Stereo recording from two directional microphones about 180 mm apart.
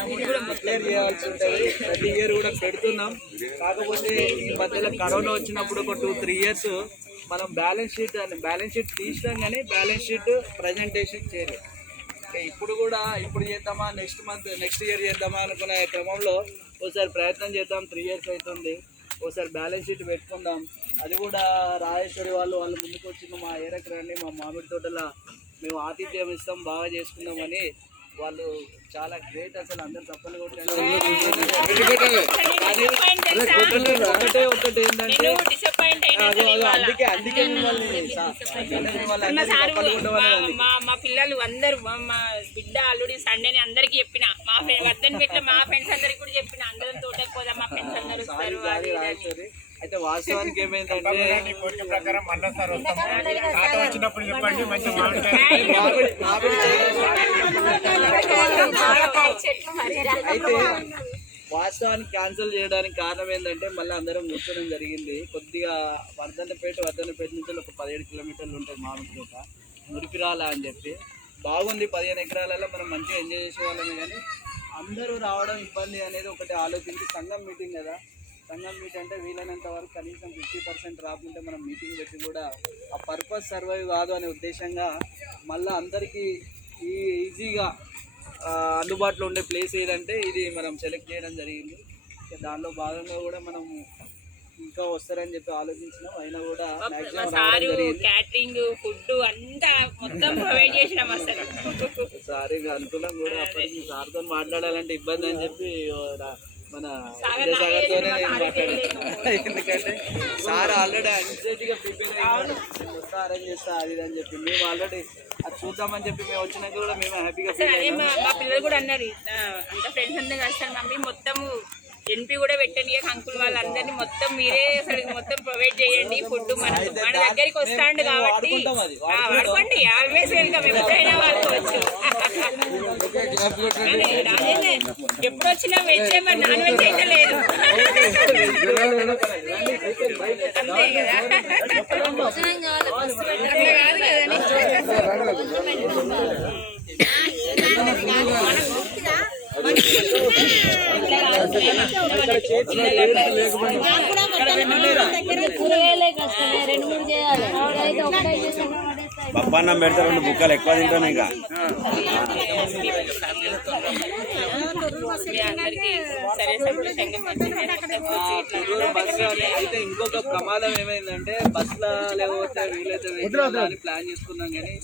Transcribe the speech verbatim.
Clear చేయాల్సి ఉంటుంది. ప్రతి ఇయర్ కూడా పెడుతున్నాం. కాకపోతే ఈ మధ్యలో కరోనా వచ్చినప్పుడు ఒక టూ త్రీ ఇయర్స్ మనం బ్యాలెన్స్ షీట్ అని బ్యాలెన్స్ షీట్ తీసినాం కానీ బ్యాలెన్స్ షీట్ ప్రజెంటేషన్ చేయలేదు. ఇప్పుడు కూడా ఇప్పుడు చేద్దామా నెక్స్ట్ మంత్ నెక్స్ట్ ఇయర్ చేద్దామా అనుకునే క్రమంలో ఒకసారి ప్రయత్నం చేద్దాం. త్రీ ఇయర్స్ అవుతుంది, ఒకసారి బ్యాలెన్స్ షీట్ పెట్టుకుందాం. అది కూడా రాజేశ్వరి వాళ్ళు వాళ్ళు ముందుకు వచ్చిన మా ఏరకరాన్ని మా మామిడి తోటలో మేము ఆతిథ్యం ఇస్తాం, బాగా చేసుకుందామని వాళ్ళు చాలా గ్రేట్. అసలు అందరు తప్పని కొట్టారు. ఒకటే ఒకటి ఏంటంటే అందుకే అందుకే మా పిల్లలు అందరు మా బిడ్డ అల్లుడి సండేని అందరికి చెప్పిన, మా ఫ్రెండ్ వర్ధన్ పెట్టిన మా ఫ్రెండ్స్ అందరికి కూడా చెప్పిన, అందరం తోటకి పోదాం, మా ఫ్రెండ్స్ అందరు వస్తారు. అయితే వాస్తవానికి ఏమైందంటే ప్రకారం మళ్ళా సార్ వచ్చినప్పుడు చెప్పండి మంచి అయితే వాస్తవానికి క్యాన్సిల్ చేయడానికి కారణం ఏంటంటే మళ్ళీ అందరం కూర్చోడం జరిగింది. కొద్దిగా వర్ధన్నపేట వర్ధన్నపేట నుంచి ఒక పదిహేడు కిలోమీటర్లు ఉంటుంది మామిడి తోట మురిపిరాల అని చెప్పి బాగుంది. పదిహేను ఎకరాలలో మనం మంచిగా ఎంజాయ్ చేసేవాళ్ళమే కానీ అందరూ రావడం ఇబ్బంది అనేది ఒకటి ఆలోచించి సంఘం మీటింగ్ కదా, సంఘం మీట్ అంటే వీలైనంత వరకు కనీసం ఫిఫ్టీ పర్సెంట్ రాకుంటే మనం మీటింగ్ పెట్టి కూడా ఆ పర్పస్ సర్వైవ్ కాదు అనే ఉద్దేశంగా మళ్ళీ అందరికీ ఈ ఈజీగా అందుబాటులో ఉండే ప్లేస్ ఏదంటే ఇది మనం సెలెక్ట్ చేయడం జరిగింది. దానిలో భాగంగా కూడా మనం ఇంకా వస్తారని చెప్పి ఆలోచించినాం. అయినా కూడా క్యాటరింగ్ ఫుడ్ అంతా మొత్తం ప్రొవైడ్ చేసినాం. అసలు సార్ ఇంకా అనుకున్నాం కూడా అప్పటికి సార్తో మాట్లాడాలంటే ఇబ్బంది అని చెప్పి మన విద్యాసాగర్తోనే నేను మాట్లాడాను. ఎందుకంటే సార్ ఆల్రెడీ అన్సైటీగా ప్రిపేర్ అయ్యాడు, వస్తా అరేంజ్ చేస్తా అది అని చెప్పి మేము ఆల్రెడీ అది చూద్దామని చెప్పి మేము వచ్చినాక కూడా మేము హ్యాపీగా ఫీల్ అయ్యాము. మా పిల్లలు కూడా అన్నారు అంత ఫ్రెండ్స్ అందరూ వస్తారు మమ్మీ మొత్తం ఎన్పి కూడా పెట్టండి అంకుల్ వాళ్ళందరినీ మొత్తం మీరే అసలు మొత్తం ప్రొవైడ్ చేయండి ఫుడ్. మన మన దగ్గరికి వస్తాండు కాబట్టి వాడుకోండి, ఆల్వేస్ వెల్కమ్, ఎప్పుడైనా వాడుకోవచ్చు. ఎప్పుడు వచ్చినా వెజ్ మరి నాన్ వెజ్ అయితే లేదు అంతే పప్పన్నం పెడతా రెండు బుక్కలు ఎక్కువ తింటాను. ఇంకా అయితే ఇంకొక ప్రమాదం ఏమైందంటే బస్సులో లేకపోతే వీలైతే ప్లాన్ చేసుకున్నాం కానీ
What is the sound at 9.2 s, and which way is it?
Speech, 25° right (ahead or behind).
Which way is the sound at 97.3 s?
10° right (ahead or behind).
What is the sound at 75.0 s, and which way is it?
A man's voice, 35° left (ahead or behind).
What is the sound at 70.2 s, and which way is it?
A man's voice, 45° right (ahead or behind).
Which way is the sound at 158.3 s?
50° left (ahead or behind).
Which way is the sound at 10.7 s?
70° right (ahead or behind).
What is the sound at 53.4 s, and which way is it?
Speech, 50° right (ahead or behind).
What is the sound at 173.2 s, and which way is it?
A woman's voice, 10° right (ahead or behind).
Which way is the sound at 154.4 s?
30° right (ahead or behind).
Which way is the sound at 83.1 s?
55° left (ahead or behind).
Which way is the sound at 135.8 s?
55° right (ahead or behind).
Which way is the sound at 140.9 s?
60° right (ahead or behind).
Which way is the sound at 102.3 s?
25° left (ahead or behind).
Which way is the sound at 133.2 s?
55° left (ahead or behind).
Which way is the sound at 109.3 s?
60° right (ahead or behind).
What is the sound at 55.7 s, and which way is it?
A man's voice, 30° right (ahead or behind).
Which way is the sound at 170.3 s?
5° right (ahead or behind).